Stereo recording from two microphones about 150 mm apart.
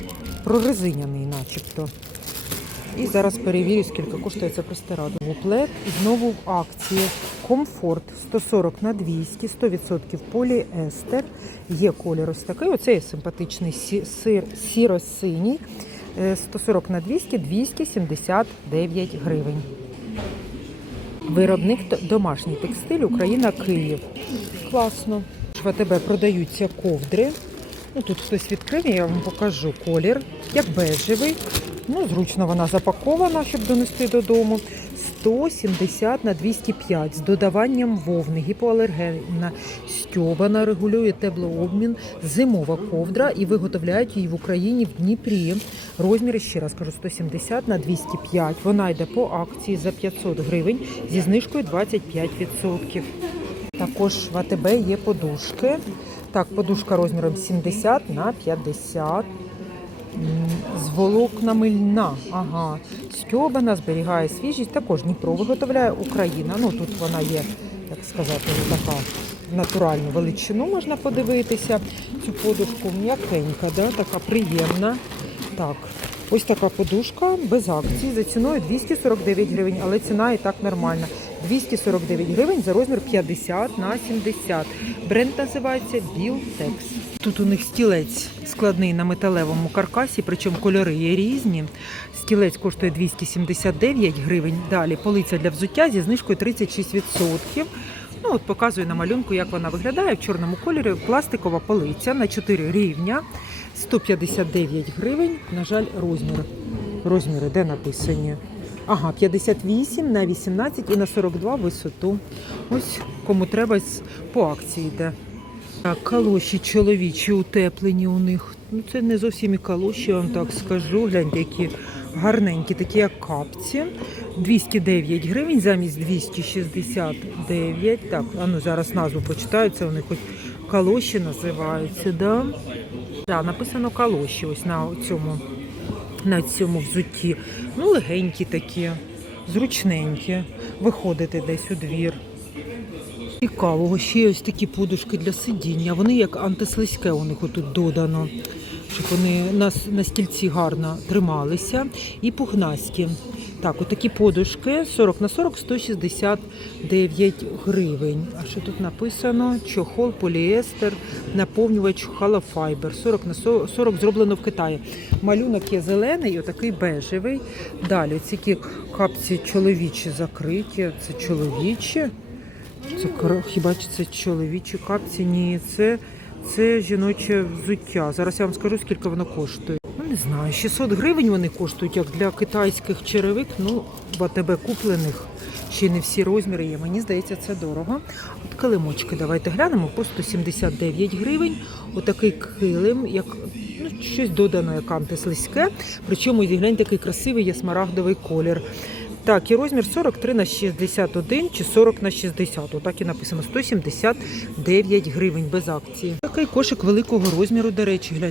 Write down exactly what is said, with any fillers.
прорезиняний начебто. І зараз перевірю, скільки коштує це простирадло. Комплект знову в акції. Комфорт сто сорок на двісті, сто відсотків поліестер. Є колір ось такий. Оцей симпатичний сир сіро-синій. сто сорок на двісті, двісті сімдесят дев'ять гривень. Виробник домашній текстиль, Україна, Київ. Класно. В АТБ продаються ковдри. Ну, тут хтось відкрив, я вам покажу колір, як бежевий. Ну, зручно вона запакована, щоб донести додому. сто сімдесят на двісті п'ять з додаванням вовни, гіпоалергенна, стьобана, регулює теплообмін, зимова ковдра і виготовляють її в Україні в Дніпрі. Розміри, ще раз кажу, сто сімдесят на двісті п'ять. Вона йде по акції за п'ятсот гривень зі знижкою двадцять п'ять відсотків. Також в АТБ є подушки. Так, подушка розміром сімдесят на п'ятдесят. З волокнами льна. Ага. Стьобана, зберігає свіжість. Також Дніпро виготовляє, Україна. Ну, тут вона є, як сказати, така натуральну величину, можна подивитися. Цю подушку м'якенька, да? Така приємна. Так, ось така подушка без акції за ціною двісті сорок дев'ять гривень, але ціна і так нормальна. двісті сорок дев'ять гривень за розмір п'ятдесят на сімдесят. Бренд називається Білтекс. Тут у них стілець складний на металевому каркасі, причому кольори є різні. Стілець коштує двісті сімдесят дев'ять гривень. Далі полиця для взуття зі знижкою тридцять шість відсотків. Ну, от показую на малюнку, як вона виглядає. В чорному кольорі пластикова полиця на чотири рівня. сто п'ятдесят дев'ять гривень. На жаль, розміри. Розміри де написані? Ага, п'ятдесят вісім на вісімнадцять і на сорок два висоту. Ось кому треба, по акції йде. Так, калоші чоловічі утеплені у них. Ну, це не зовсім і калоші, я вам так скажу. Гляньте, які гарненькі, такі як капці. двісті дев'ять гривень замість двісті шістдесят дев'ять. Так, а ну зараз назву почитаю, це вони хоч калоші називаються, да? Так, написано калоші ось на цьому, на цьому взутті. Ну, легенькі такі, зручненькі. Виходити десь у двір. Цікавого, ще ось такі подушки для сидіння. Вони як антислизьке у них тут додано, щоб вони на, на стільці гарно трималися. І пухнасті. Так, отакі подушки сорок на сорок, сто шістдесят дев'ять гривень. А що тут написано? Чохол, поліестер, наповнювач холофайбер. сорок на сорок зроблено в Китаї. Малюнок є зелений, отакий бежевий. Далі ці капці чоловічі закриті. Це чоловічі. Це, хіба це чоловічі капці? Ні, це, це жіноче взуття. Зараз я вам скажу, скільки воно коштує. Ну, не знаю, шістсот гривень вони коштують, як для китайських черевик. Ну, в АТБ куплених. Ще не всі розміри є. Мені здається, це дорого. От килимочки давайте глянемо. По сто сімдесят дев'ять гривень. Отакий килим, як, ну, щось додано, як антислизьке. Причому, глянь, такий красивий є смарагдовий колір. Так, і розмір сорок три на шістдесят один чи сорок на шістдесят. Отак і написано. сто сімдесят дев'ять гривень без акції. Такий кошик великого розміру, до речі, глянь.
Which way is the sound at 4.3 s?
35° left (ahead or behind).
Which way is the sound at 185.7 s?
25° left (ahead or behind).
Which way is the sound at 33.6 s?
40° left (ahead or behind).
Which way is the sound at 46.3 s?
15° left (ahead or behind).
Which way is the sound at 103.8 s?
30° left (ahead or behind).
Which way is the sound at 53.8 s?
20° left (ahead or behind).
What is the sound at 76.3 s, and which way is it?
Speech, 60° left (ahead or behind).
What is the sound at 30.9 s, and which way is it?
Speech, 35° left (ahead or behind).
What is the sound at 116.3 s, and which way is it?
Speech, 25° left (ahead or behind).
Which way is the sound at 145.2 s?
30° left (ahead or behind).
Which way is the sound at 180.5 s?
20° left (ahead or behind).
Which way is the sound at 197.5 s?
20° left (ahead or behind).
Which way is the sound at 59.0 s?
5° left (ahead or behind).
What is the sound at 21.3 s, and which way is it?
A woman's voice, 10° left (ahead or behind).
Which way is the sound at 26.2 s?
55° left (ahead or behind).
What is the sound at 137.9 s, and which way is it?
Speech, centre (ahead or behind).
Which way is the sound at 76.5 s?
45° left (ahead or behind).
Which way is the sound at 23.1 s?
15° left (ahead or behind).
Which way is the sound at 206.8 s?
10° right (ahead or behind).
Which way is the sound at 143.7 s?
10° right (ahead or behind).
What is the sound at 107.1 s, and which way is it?
A woman's voice, 25° left (ahead or behind).